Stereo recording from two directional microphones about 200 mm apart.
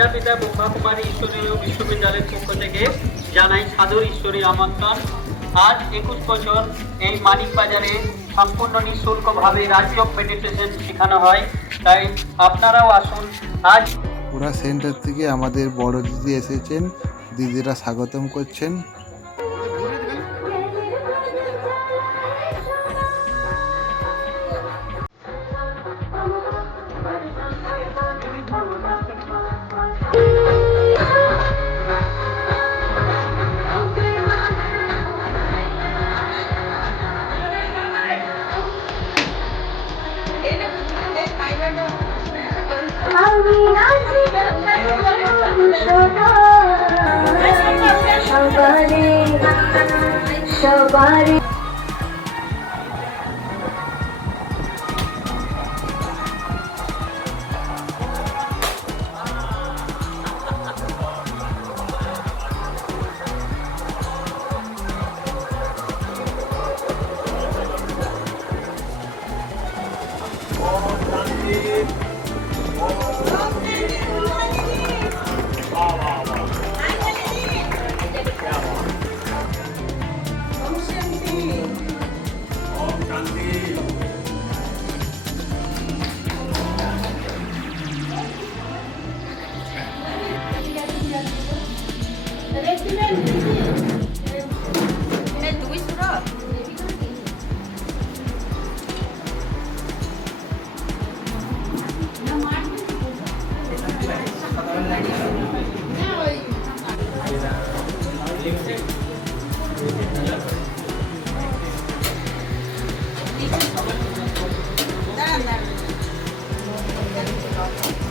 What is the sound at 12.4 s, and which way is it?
Speech, 20° right (ahead or behind).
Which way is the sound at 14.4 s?
5° left (ahead or behind).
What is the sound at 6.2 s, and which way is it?
Speech, 25° right (ahead or behind).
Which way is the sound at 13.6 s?
5° right (ahead or behind).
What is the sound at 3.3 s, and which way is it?
Speech, 35° right (ahead or behind).